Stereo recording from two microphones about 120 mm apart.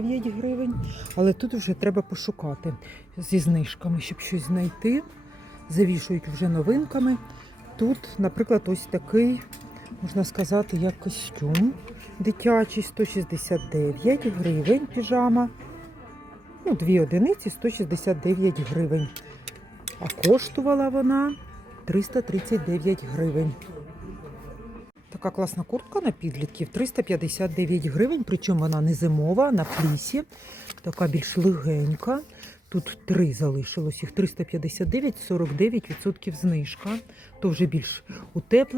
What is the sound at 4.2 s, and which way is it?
Speech, 20° right (ahead or behind).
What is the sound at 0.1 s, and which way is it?
Speech, 70° right (ahead or behind).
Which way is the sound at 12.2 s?
20° right (ahead or behind).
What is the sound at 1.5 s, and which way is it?
Speech, 25° right (ahead or behind).